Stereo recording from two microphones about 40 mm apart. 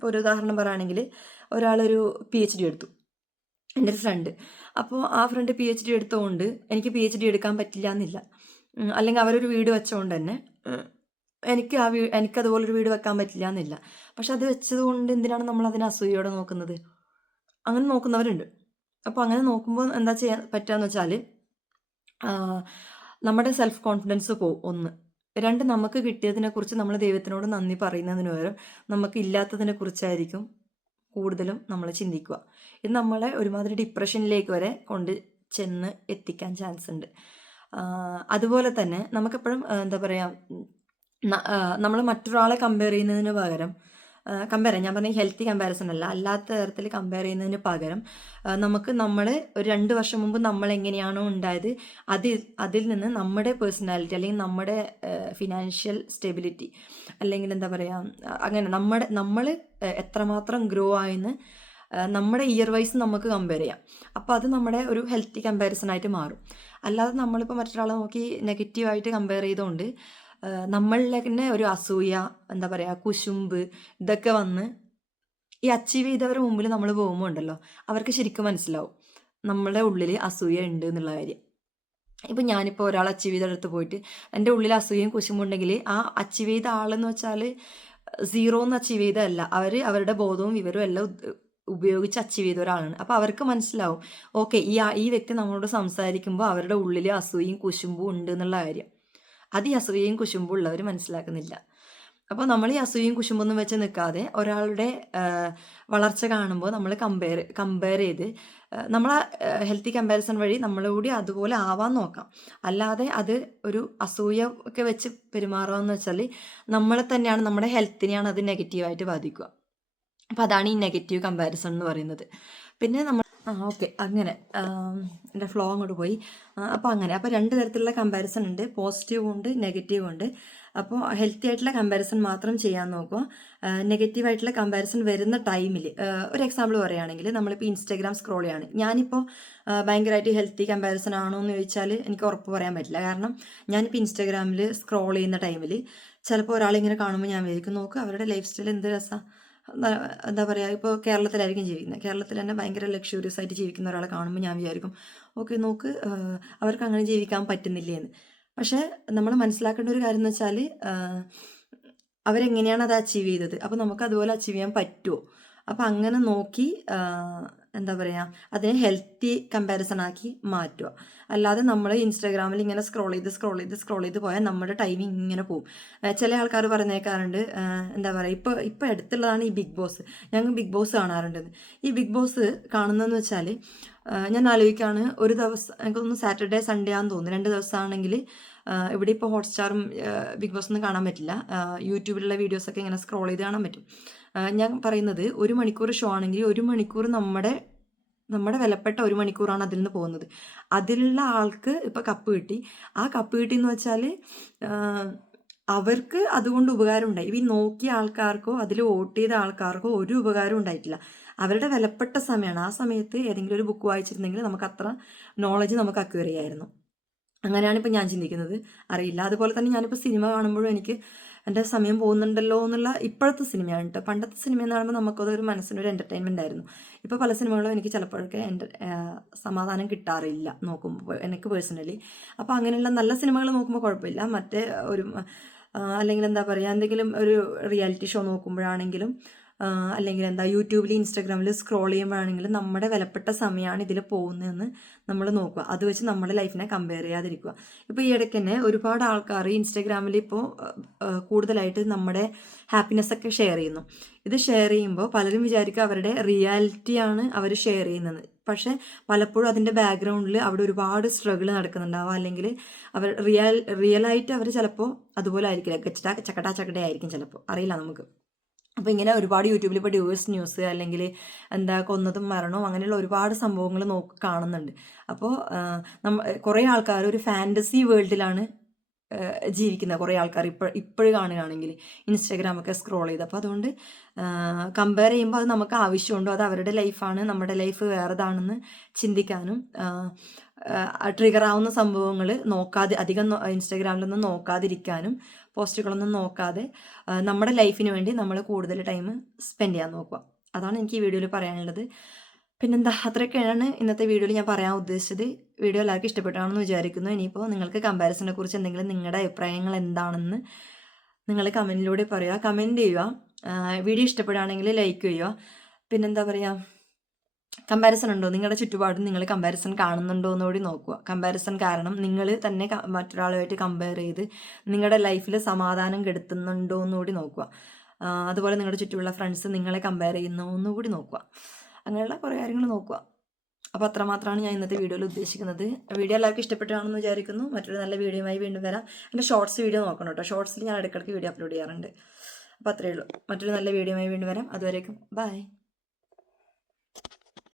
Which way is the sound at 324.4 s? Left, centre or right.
Right.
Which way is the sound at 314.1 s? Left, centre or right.
Right.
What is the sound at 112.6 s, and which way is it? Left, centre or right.
Speech, right.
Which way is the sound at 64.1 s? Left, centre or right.
Right.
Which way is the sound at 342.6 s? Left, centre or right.
Right.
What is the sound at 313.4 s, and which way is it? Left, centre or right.
Speech, right.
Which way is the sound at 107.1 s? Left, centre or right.
Right.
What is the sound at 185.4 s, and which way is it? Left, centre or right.
Speech, right.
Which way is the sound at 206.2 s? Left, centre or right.
Right.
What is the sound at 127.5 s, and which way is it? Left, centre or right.
Speech, right.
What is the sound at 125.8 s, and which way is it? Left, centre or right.
Speech, right.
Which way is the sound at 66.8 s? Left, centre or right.
Right.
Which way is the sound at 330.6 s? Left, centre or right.
Right.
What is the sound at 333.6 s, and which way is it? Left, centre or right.
Speech, right.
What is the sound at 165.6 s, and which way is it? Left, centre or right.
A woman's voice, right.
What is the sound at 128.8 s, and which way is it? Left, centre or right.
Speech, right.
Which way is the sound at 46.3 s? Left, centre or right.
Right.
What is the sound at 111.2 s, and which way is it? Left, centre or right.
Speech, centre.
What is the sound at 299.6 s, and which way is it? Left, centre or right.
Speech, right.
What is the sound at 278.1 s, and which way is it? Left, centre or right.
A woman's voice, right.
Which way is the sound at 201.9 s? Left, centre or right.
Right.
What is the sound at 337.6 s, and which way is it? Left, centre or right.
Speech, right.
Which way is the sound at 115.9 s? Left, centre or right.
Right.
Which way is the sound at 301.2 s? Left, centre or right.
Right.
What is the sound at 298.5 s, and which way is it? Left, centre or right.
A woman's voice, right.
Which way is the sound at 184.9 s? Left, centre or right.
Right.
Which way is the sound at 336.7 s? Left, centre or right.
Right.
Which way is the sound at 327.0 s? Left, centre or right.
Right.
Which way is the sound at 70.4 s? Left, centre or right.
Right.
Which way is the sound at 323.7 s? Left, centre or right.
Right.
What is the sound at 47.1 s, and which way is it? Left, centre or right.
Speech, right.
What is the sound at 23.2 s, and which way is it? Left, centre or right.
A woman's voice, right.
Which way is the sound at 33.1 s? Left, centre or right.
Right.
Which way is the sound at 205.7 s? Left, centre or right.
Right.